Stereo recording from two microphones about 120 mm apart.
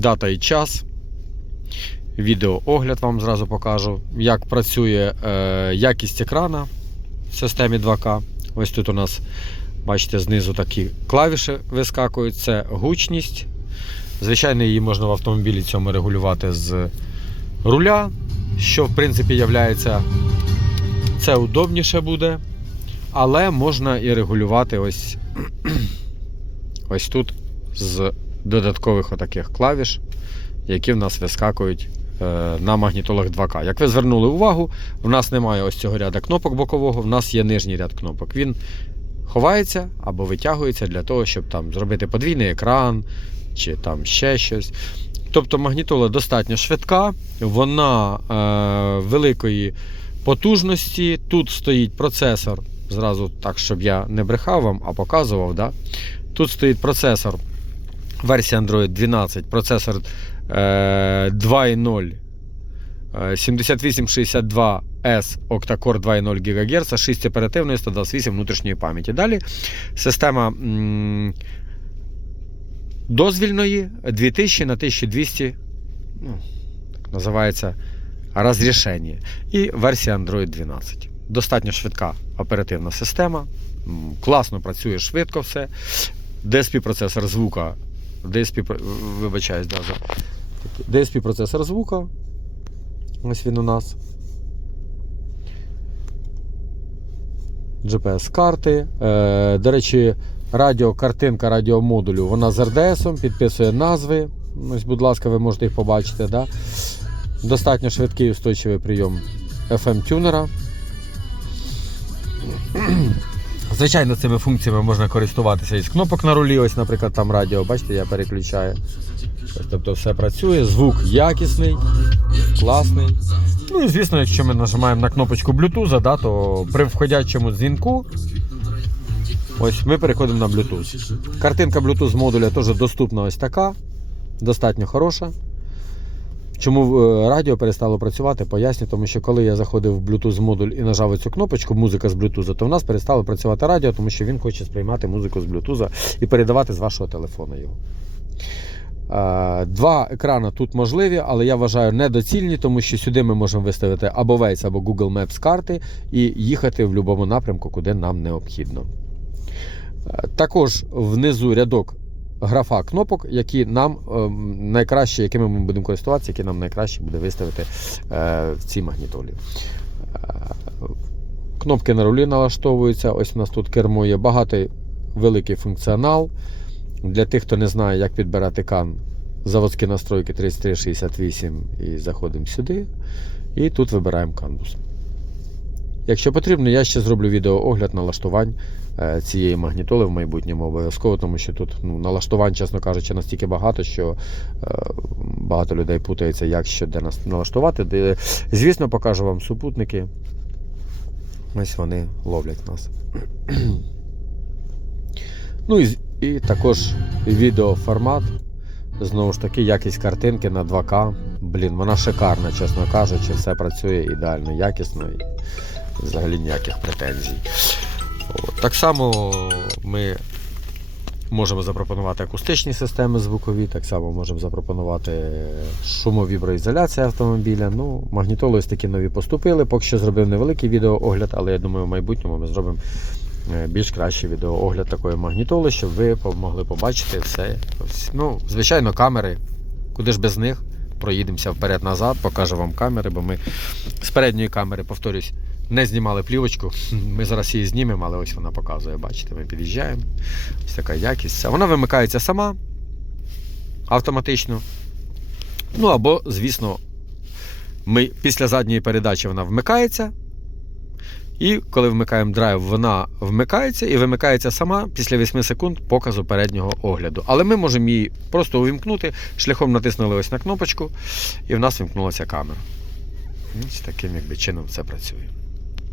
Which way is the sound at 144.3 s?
70° right (ahead or behind).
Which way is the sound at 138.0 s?
40° right (ahead or behind).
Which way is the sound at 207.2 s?
35° right (ahead or behind).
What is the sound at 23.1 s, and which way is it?
Speech, 45° right (ahead or behind).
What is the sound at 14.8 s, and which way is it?
Speech, 75° right (ahead or behind).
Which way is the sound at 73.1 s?
35° right (ahead or behind).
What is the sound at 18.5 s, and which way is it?
Speech, 30° right (ahead or behind).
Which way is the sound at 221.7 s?
15° right (ahead or behind).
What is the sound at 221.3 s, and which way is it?
Speech, 25° right (ahead or behind).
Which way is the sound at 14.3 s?
30° right (ahead or behind).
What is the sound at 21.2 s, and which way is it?
Speech, 50° right (ahead or behind).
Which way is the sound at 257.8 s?
30° right (ahead or behind).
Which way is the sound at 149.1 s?
40° right (ahead or behind).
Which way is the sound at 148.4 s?
35° right (ahead or behind).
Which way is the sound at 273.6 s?
25° right (ahead or behind).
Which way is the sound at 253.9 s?
25° right (ahead or behind).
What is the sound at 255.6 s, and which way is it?
Speech, 30° right (ahead or behind).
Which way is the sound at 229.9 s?
40° right (ahead or behind).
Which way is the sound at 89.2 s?
20° right (ahead or behind).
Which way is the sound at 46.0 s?
40° right (ahead or behind).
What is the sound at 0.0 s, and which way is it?
Speech, 40° right (ahead or behind).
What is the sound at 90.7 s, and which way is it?
Speech, 45° right (ahead or behind).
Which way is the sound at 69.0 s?
30° right (ahead or behind).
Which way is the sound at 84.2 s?
30° right (ahead or behind).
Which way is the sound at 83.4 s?
5° right (ahead or behind).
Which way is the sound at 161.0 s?
35° right (ahead or behind).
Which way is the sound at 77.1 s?
30° right (ahead or behind).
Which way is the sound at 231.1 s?
10° right (ahead or behind).